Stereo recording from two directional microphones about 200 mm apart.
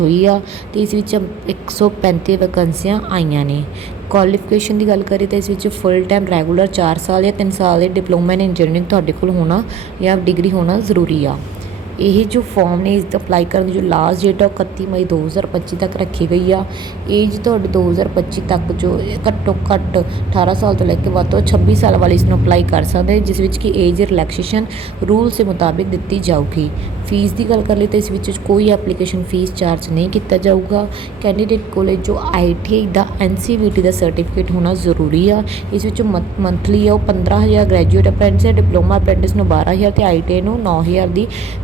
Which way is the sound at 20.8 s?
25° right (ahead or behind).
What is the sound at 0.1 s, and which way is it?
A woman's voice, 35° right (ahead or behind).